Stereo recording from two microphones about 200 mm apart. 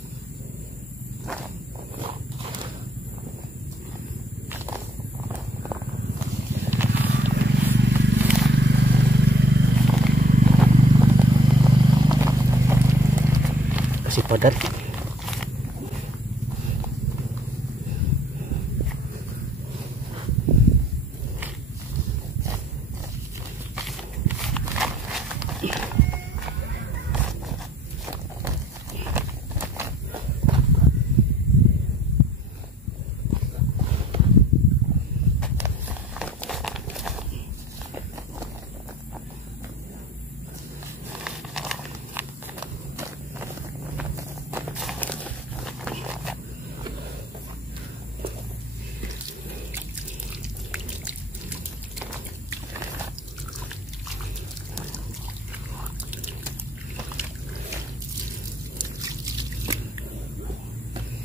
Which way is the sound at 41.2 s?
Centre (ahead or behind).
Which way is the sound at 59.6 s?
20° right (ahead or behind).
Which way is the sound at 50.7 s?
5° right (ahead or behind).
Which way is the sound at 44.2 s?
10° right (ahead or behind).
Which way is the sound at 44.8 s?
5° left (ahead or behind).